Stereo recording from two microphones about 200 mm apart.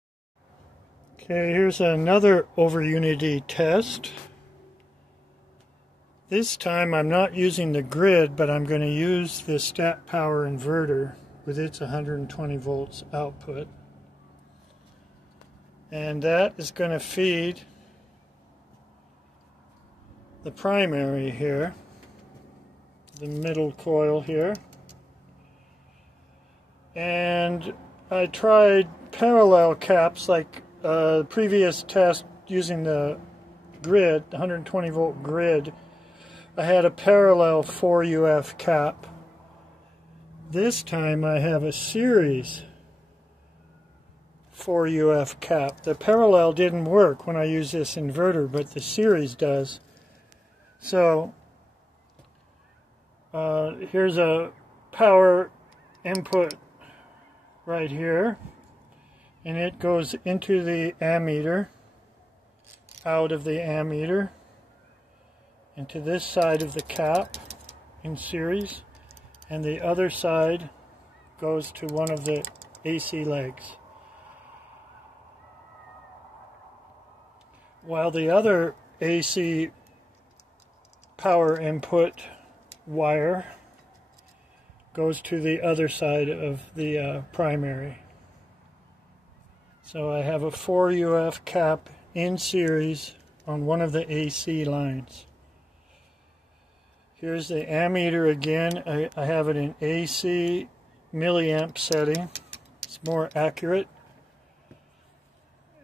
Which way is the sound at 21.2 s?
5° left (ahead or behind).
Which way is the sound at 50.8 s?
5° right (ahead or behind).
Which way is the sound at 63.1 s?
5° right (ahead or behind).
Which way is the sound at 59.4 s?
5° right (ahead or behind).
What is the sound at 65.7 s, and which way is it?
Speech, 5° right (ahead or behind).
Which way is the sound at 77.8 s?
5° right (ahead or behind).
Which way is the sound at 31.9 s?
5° right (ahead or behind).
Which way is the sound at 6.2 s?
5° left (ahead or behind).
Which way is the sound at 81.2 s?
5° right (ahead or behind).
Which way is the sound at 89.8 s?
5° right (ahead or behind).